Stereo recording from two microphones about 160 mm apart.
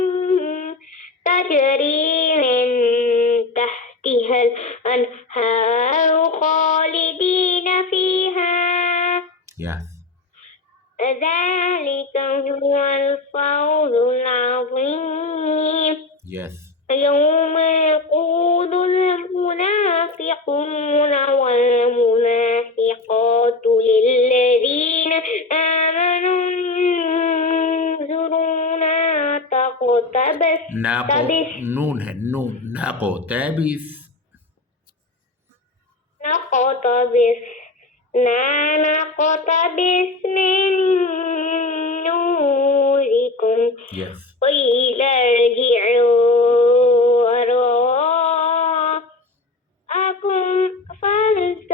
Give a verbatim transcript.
تجري من تحتها الأنهار خالدين فيها. Yes. ذلك هو الفوز العظيم. Yes. يوم يقول المنافقون والمنافقات للذين آمنوا انظرونا تقتبس نون نون نقتبس نقتبس نقتبس من نوركم. Yes. قيل ارجعوا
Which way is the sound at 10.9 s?
55° left (ahead or behind).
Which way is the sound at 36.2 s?
50° left (ahead or behind).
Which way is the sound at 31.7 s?
15° right (ahead or behind).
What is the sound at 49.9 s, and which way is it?
Child singing, 50° left (ahead or behind).